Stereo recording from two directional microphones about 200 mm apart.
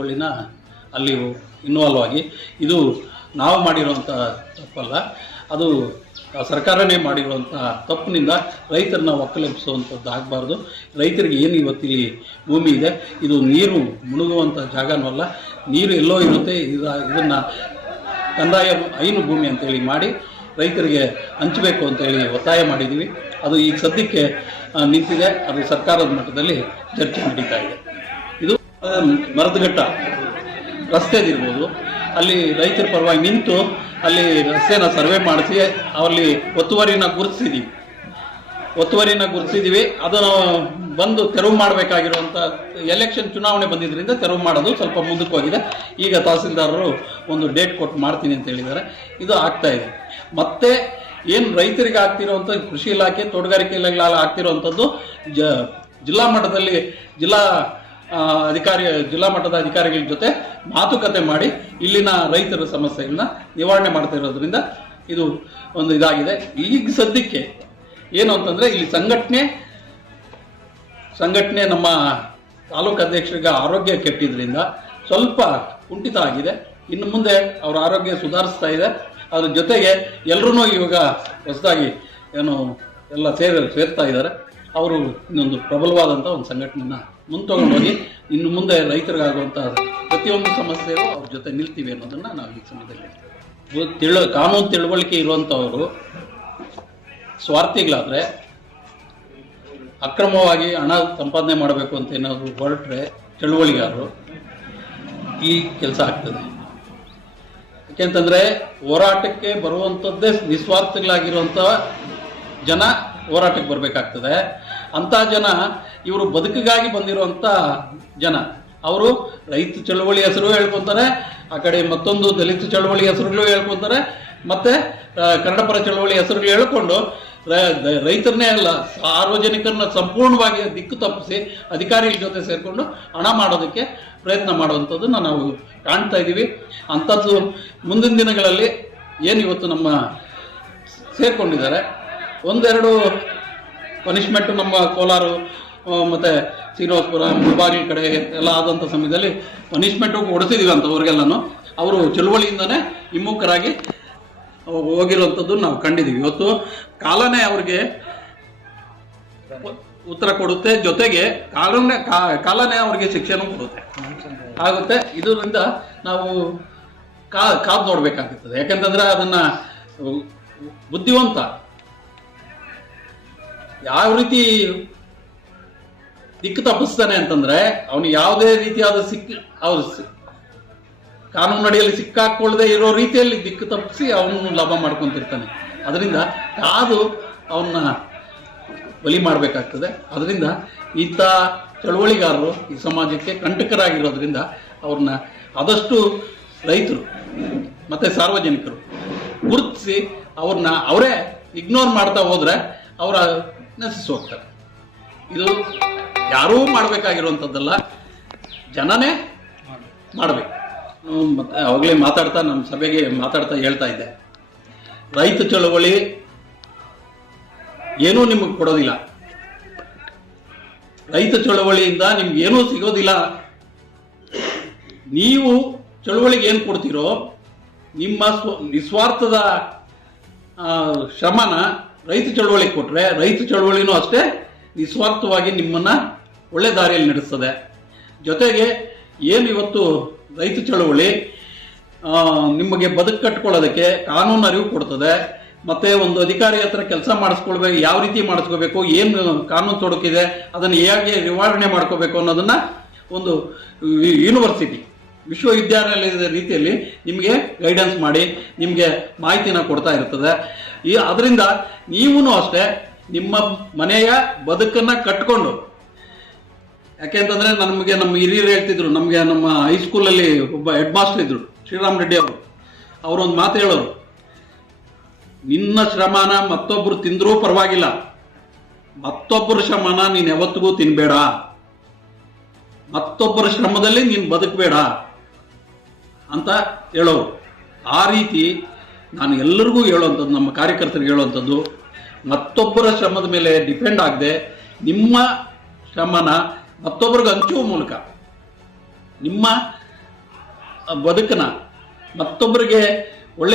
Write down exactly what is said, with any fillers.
ಅಲ್ಲಿ ಇನ್ವಾಲ್ವ್ ಆಗಿ ಇದು ನಾವು ಮಾಡಿರುವಂಥ ತಪ್ಪಲ್ಲ, ಅದು ಸರ್ಕಾರನೇ ಮಾಡಿರುವಂಥ ತಪ್ಪಿನಿಂದ ರೈತರನ್ನ ಒಕ್ಕಲೆಬ್ಬಿಸುವಂಥದ್ದು ಆಗಬಾರ್ದು. ರೈತರಿಗೆ ಏನು ಇವತ್ತಿಲ್ಲಿ ಭೂಮಿ ಇದೆ, ಇದು ನೀರು ಮುಳುಗುವಂಥ ಜಾಗನೂ ಅಲ್ಲ, ನೀರು ಎಲ್ಲೋ ಇರುತ್ತೆ. ಇದು ಇದನ್ನು ಕಂದಾಯ ಐನು ಭೂಮಿ ಅಂತೇಳಿ ಮಾಡಿ ರೈತರಿಗೆ ಹಂಚಬೇಕು ಅಂತೇಳಿ ಒತ್ತಾಯ ಮಾಡಿದ್ದೀವಿ. ಅದು ಈಗ ಸದ್ಯಕ್ಕೆ ನಿಂತಿದೆ, ಅದು ಸರ್ಕಾರದ ಮಟ್ಟದಲ್ಲಿ ಚರ್ಚೆ ನಡೀತಾ ಇದೆ. ಇದು ಮರದಘಟ್ಟ ರಸ್ತೆದಿರ್ಬೋದು, ಅಲ್ಲಿ ರೈತರ ಪರವಾಗಿ ನಿಂತು ಅಲ್ಲಿ ರಸ್ತೆನ ಸರ್ವೆ ಮಾಡಿಸಿ ಅಲ್ಲಿ ಒತ್ತುವರಿನ ಗುರುತಿಸಿದ್ದೀವಿ ಒತ್ತುವರಿನ ಗುರುತಿಸಿದ್ದೀವಿ ಅದನ್ನು ಬಂದು ತೆರವು ಮಾಡಬೇಕಾಗಿರುವಂಥ ಎಲೆಕ್ಷನ್ ಚುನಾವಣೆ ಬಂದಿದ್ದರಿಂದ ತೆರವು ಮಾಡೋದು ಸ್ವಲ್ಪ ಮುಂದಕ್ಕೆ ಹೋಗಿದೆ. ಈಗ ತಹಸೀಲ್ದಾರರು ಒಂದು ಡೇಟ್ ಕೊಟ್ಟು ಮಾಡ್ತೀನಿ ಅಂತ ಹೇಳಿದ್ದಾರೆ. ಇದು ಆಗ್ತಾ ಇದೆ. ಮತ್ತೆ ಏನು ರೈತರಿಗೆ ಆಗ್ತಿರುವಂಥ ಕೃಷಿ ಇಲಾಖೆ, ತೋಟಗಾರಿಕೆ ಇಲಾಖೆ ಆಗ್ತಿರುವಂಥದ್ದು ಜ ಜಿಲ್ಲಾ ಮಟ್ಟದಲ್ಲಿ ಜಿಲ್ಲಾ ಅಧಿಕಾರಿ ಜಿಲ್ಲಾ ಮಟ್ಟದ ಅಧಿಕಾರಿಗಳ ಜೊತೆ ಮಾತುಕತೆ ಮಾಡಿ ಇಲ್ಲಿನ ರೈತರ ಸಮಸ್ಯೆಗಳನ್ನ ನಿವಾರಣೆ ಮಾಡ್ತಾ ಇರೋದ್ರಿಂದ ಇದು ಒಂದು ಇದಾಗಿದೆ. ಈಗ ಸದ್ಯಕ್ಕೆ ಏನು ಅಂತಂದರೆ ಇಲ್ಲಿ ಸಂಘಟನೆ ಸಂಘಟನೆ ನಮ್ಮ ತಾಲೂಕು ಅಧ್ಯಕ್ಷರಿಗೆ ಆರೋಗ್ಯ ಕೆಟ್ಟಿದ್ರಿಂದ ಸ್ವಲ್ಪ ಕುಂಠಿತ ಆಗಿದೆ. ಇನ್ನು ಮುಂದೆ ಅವರ ಆರೋಗ್ಯ ಸುಧಾರಿಸ್ತಾ ಇದೆ. ಅದ್ರ ಜೊತೆಗೆ ಎಲ್ಲರೂ ಇವಾಗ ಹೊಸದಾಗಿ ಏನು ಎಲ್ಲ ಸೇರಿ ಸೇರ್ತಾ ಇದ್ದಾರೆ. ಅವರು ಇನ್ನೊಂದು ಪ್ರಬಲವಾದಂಥ ಒಂದು ಸಂಘಟನೆನ ಮುಂತೊಗೊಂಡು ಹೋಗಿ ಇನ್ನು ಮುಂದೆ ರೈತರಿಗಾಗುವಂಥ ಪ್ರತಿಯೊಂದು ಸಮಸ್ಯೆಗೂ ಅವ್ರ ಜೊತೆ ನಿಲ್ತೀವಿ ಅನ್ನೋದನ್ನು ನಾವು ಈ ಸಮಯದಲ್ಲಿ ತಿಳು ಕಾನೂನು ತಿಳುವಳಿಕೆ ಇರುವಂಥವರು ಸ್ವಾರ್ಥಿಗಳಾದರೆ, ಅಕ್ರಮವಾಗಿ ಹಣ ಸಂಪಾದನೆ ಮಾಡಬೇಕು ಅಂತ ಏನಾದರೂ ಹೊರಟ್ರೆ ಚಳುವಳಿಗಾರರು ಈ ಕೆಲಸ ಆಗ್ತದೆ. ಯಾಕೆಂತಂದರೆ ಹೋರಾಟಕ್ಕೆ ಬರುವಂಥದ್ದೇ ನಿಸ್ವಾರ್ಥಗಳಾಗಿರುವಂಥ ಜನ ಹೋರಾಟಕ್ಕೆ ಬರಬೇಕಾಗ್ತದೆ. ಅಂಥ ಜನ ಇವರು ಬದುಕಿಗಾಗಿ ಬಂದಿರುವಂಥ ಜನ. ಅವರು ರೈತ ಚಳುವಳಿ ಹೆಸರು ಹೇಳ್ಕೊತಾರೆ, ಆ ಕಡೆ ಮತ್ತೊಂದು ದಲಿತ ಚಳುವಳಿ ಹೆಸರುಗಳು ಹೇಳ್ಕೊತಾರೆ, ಮತ್ತು ಕನ್ನಡಪರ ಚಳುವಳಿ ಹೆಸರುಗಳು ಹೇಳ್ಕೊಂಡು ರೈತರನ್ನೇ ಅಲ್ಲ ಸಾರ್ವಜನಿಕರನ್ನ ಸಂಪೂರ್ಣವಾಗಿ ದಿಕ್ಕು ತಪ್ಪಿಸಿ ಅಧಿಕಾರಿಗಳ ಜೊತೆ ಸೇರಿಕೊಂಡು ಹಣ ಮಾಡೋದಕ್ಕೆ ಪ್ರಯತ್ನ ಮಾಡುವಂಥದ್ದನ್ನು ನಾವು ಕಾಣ್ತಾ ಇದ್ದೀವಿ. ಅಂಥದ್ದು ಮುಂದಿನ ದಿನಗಳಲ್ಲಿ ಏನು ಇವತ್ತು ನಮ್ಮ ಸೇರಿಕೊಂಡಿದ್ದಾರೆ, ಒಂದೆರಡು ಪನಿಷ್ಮೆಂಟು ನಮ್ಮ ಕೋಲಾರ ಮತ್ತು ಶ್ರೀನಿವಾಸಪುರ ಮುಳಬಾಗಿಲು ಕಡೆ ಎಲ್ಲ ಆದಂಥ ಸಮಯದಲ್ಲಿ ಪನಿಷ್ಮೆಂಟು ಕೊಡಿಸಿದ್ದೀವಿ ಅಂತ ಅವ್ರಿಗೆಲ್ಲನೂ ಅವರು ಚಳುವಳಿಯಿಂದನೇ ವಿಮುಖರಾಗಿ ಹೋಗಿರುವಂಥದ್ದು ನಾವು ಕಂಡಿದ್ದೀವಿ. ಇವತ್ತು ಕಾಲನೇ ಅವ್ರಿಗೆ ಉತ್ತರ ಕೊಡುತ್ತೆ, ಜೊತೆಗೆ ಕಾಲನೇ ಕಾಲನೇ ಅವ್ರಿಗೆ ಶಿಕ್ಷೆನೂ ಕೊಡುತ್ತೆ ಆಗುತ್ತೆ. ಇದರಿಂದ ನಾವು ಕಾ ಕಾದು ನೋಡ್ಬೇಕಾಗ್ತದೆ. ಯಾಕಂತಂದ್ರೆ ಅದನ್ನ ಬುದ್ಧಿವಂತ ಯಾವ ರೀತಿ ದಿಕ್ಕು ತಪ್ಪಿಸ್ತಾನೆ ಅಂತಂದ್ರೆ ಅವನಿಗೆ ಯಾವುದೇ ರೀತಿಯಾದ ಸಿಕ್ಕ ಅವ್ರು ಕಾನೂನು ಅಡಿಯಲ್ಲಿ ಸಿಕ್ಕಾಕೊಳ್ಳದೆ ಇರೋ ರೀತಿಯಲ್ಲಿ ದಿಕ್ಕು ತಪ್ಪಿಸಿ ಅವನು ಲಾಭ ಮಾಡ್ಕೊಂತಿರ್ತಾನೆ. ಅದರಿಂದ ಕಾದು ಅವನ್ನ ಬಲಿ ಮಾಡಬೇಕಾಗ್ತದೆ. ಅದರಿಂದ ಇಂಥ ಚಳವಳಿಗಾರರು ಈ ಸಮಾಜಕ್ಕೆ ಕಂಟಕರಾಗಿರೋದ್ರಿಂದ ಅವ್ರನ್ನ ಆದಷ್ಟು ರೈತರು ಮತ್ತು ಸಾರ್ವಜನಿಕರು ಗುರುತಿಸಿ ಅವ್ರನ್ನ ಅವರೇ ಇಗ್ನೋರ್ ಮಾಡ್ತಾ ಹೋದರೆ ಅವರ ನಶಿಸಿ ಹೋಗ್ತಾರೆ. ಇದು ಯಾರೂ ಮಾಡಬೇಕಾಗಿರುವಂಥದ್ದಲ್ಲ, ಜನನೇ ಮಾಡಬೇಕು. ಮತ್ತೆ ಅವಾಗಲೇ ಮಾತಾಡ್ತಾ ನಮ್ಮ ಸಭೆಗೆ ಮಾತಾಡ್ತಾ ಹೇಳ್ತಾ ಇದ್ದೆ, ರೈತ ಚಳವಳಿ ಏನೂ ನಿಮಗೆ ಕೊಡೋದಿಲ್ಲ, ರೈತ ಚಳವಳಿಯಿಂದ ನಿಮ್ಗೆ ಏನೂ ಸಿಗೋದಿಲ್ಲ. ನೀವು ಚಳವಳಿಗೆ ಏನು ಕೊಡ್ತೀರೋ ನಿಮ್ಮ ಸ್ವ ನಿಸ್ವಾರ್ಥದ ಶ್ರಮನ ರೈತ ಚಳವಳಿಗೆ ಕೊಟ್ಟರೆ ರೈತ ಚಳವಳಿನೂ ಅಷ್ಟೇ ನಿಸ್ವಾರ್ಥವಾಗಿ ನಿಮ್ಮನ್ನ ಒಳ್ಳೆ ದಾರಿಯಲ್ಲಿ ನಡೆಸ್ತದೆ. ಜೊತೆಗೆ ಏನು ಇವತ್ತು ರೈತ ಚಳವಳಿ ನಿಮಗೆ ಬದುಕು ಕಟ್ಕೊಳ್ಳೋದಕ್ಕೆ ಕಾನೂನು ಅರಿವು ಕೊಡ್ತದೆ. ಮತ್ತೆ ಒಂದು ಅಧಿಕಾರಿ ಹತ್ರ ಕೆಲಸ ಮಾಡಿಸ್ಕೊಳ್ಬೇಕು, ಯಾವ ರೀತಿ ಮಾಡಿಸ್ಕೋಬೇಕು, ಏನು ಕಾನೂನು ತೊಡಕಿದೆ, ಅದನ್ನು ಹೇಗೆ ನಿವಾರಣೆ ಮಾಡ್ಕೋಬೇಕು ಅನ್ನೋದನ್ನ ಒಂದು ಯೂನಿವರ್ಸಿಟಿ ವಿಶ್ವವಿದ್ಯಾನಿಲಯದ ರೀತಿಯಲ್ಲಿ ನಿಮಗೆ ಗೈಡೆನ್ಸ್ ಮಾಡಿ ನಿಮಗೆ ಮಾಹಿತಿನ ಕೊಡ್ತಾ ಇರ್ತದೆ. ಈ ಅದರಿಂದ ನೀವೂ ಅಷ್ಟೇ ನಿಮ್ಮ ಮನೆಯ ಬದುಕನ್ನು ಕಟ್ಕೊಂಡು, ಯಾಕೆಂತಂದ್ರೆ ನಮಗೆ ನಮ್ಮ ಹಿರಿಯರು ಹೇಳ್ತಿದ್ರು, ನಮಗೆ ನಮ್ಮ ಹೈಸ್ಕೂಲಲ್ಲಿ ಒಬ್ಬ ಹೆಡ್ ಮಾಸ್ಟರ್ ಇದ್ರು ಶ್ರೀರಾಮ್ ರೆಡ್ಡಿ ಅವರು, ಅವರೊಂದು ಮಾತು ಹೇಳೋರು, ನಿನ್ನ ಶ್ರಮನ ಮತ್ತೊಬ್ಬರು ತಿಂದರೂ ಪರವಾಗಿಲ್ಲ, ಮತ್ತೊಬ್ಬರ ಶ್ರಮನ ನೀನು ಯಾವತ್ತಿಗೂ ತಿನ್ಬೇಡ, ಮತ್ತೊಬ್ಬರ ಶ್ರಮದಲ್ಲಿ ನೀನು ಬದುಕಬೇಡ ಅಂತ ಹೇಳೋರು. ಆ ರೀತಿ ನಾನು ಎಲ್ಲರಿಗೂ ಹೇಳುವಂಥದ್ದು, ನಮ್ಮ ಕಾರ್ಯಕರ್ತರಿಗೆ ಹೇಳುವಂಥದ್ದು, ಮತ್ತೊಬ್ಬರ ಶ್ರಮದ ಮೇಲೆ ಡಿಪೆಂಡ್ ಆಗದೆ ನಿಮ್ಮ ಶ್ರಮನ ಮತ್ತೊಬ್ಬರಿಗೆ ಹಂಚುವ ಮೂಲಕ ನಿಮ್ಮ ಬದುಕನ್ನ ಮತ್ತೊಬ್ಬರಿಗೆ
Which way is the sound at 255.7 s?
5° left (ahead or behind).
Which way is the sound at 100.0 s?
5° left (ahead or behind).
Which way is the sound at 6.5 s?
5° left (ahead or behind).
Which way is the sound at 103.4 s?
5° left (ahead or behind).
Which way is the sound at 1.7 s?
5° left (ahead or behind).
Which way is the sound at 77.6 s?
10° left (ahead or behind).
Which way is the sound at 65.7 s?
5° left (ahead or behind).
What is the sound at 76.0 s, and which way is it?
Speech, 5° left (ahead or behind).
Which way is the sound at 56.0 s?
5° left (ahead or behind).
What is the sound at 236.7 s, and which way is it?
A man's voice, 5° left (ahead or behind).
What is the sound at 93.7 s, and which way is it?
A man's voice, 5° left (ahead or behind).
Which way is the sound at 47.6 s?
5° left (ahead or behind).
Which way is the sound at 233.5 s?
5° left (ahead or behind).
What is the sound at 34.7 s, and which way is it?
A man's voice, centre (ahead or behind).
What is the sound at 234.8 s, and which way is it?
A man's voice, 5° left (ahead or behind).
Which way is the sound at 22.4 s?
5° left (ahead or behind).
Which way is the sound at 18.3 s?
5° left (ahead or behind).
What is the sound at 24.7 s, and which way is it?
A man's voice, 5° left (ahead or behind).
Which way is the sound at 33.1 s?
5° left (ahead or behind).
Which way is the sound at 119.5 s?
5° left (ahead or behind).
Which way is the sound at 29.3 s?
5° left (ahead or behind).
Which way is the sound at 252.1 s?
10° left (ahead or behind).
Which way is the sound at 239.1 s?
10° left (ahead or behind).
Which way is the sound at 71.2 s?
5° left (ahead or behind).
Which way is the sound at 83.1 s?
10° left (ahead or behind).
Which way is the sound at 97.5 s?
Centre (ahead or behind).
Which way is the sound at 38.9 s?
Centre (ahead or behind).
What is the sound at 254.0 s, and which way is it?
A man's voice, 10° left (ahead or behind).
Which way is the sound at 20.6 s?
5° left (ahead or behind).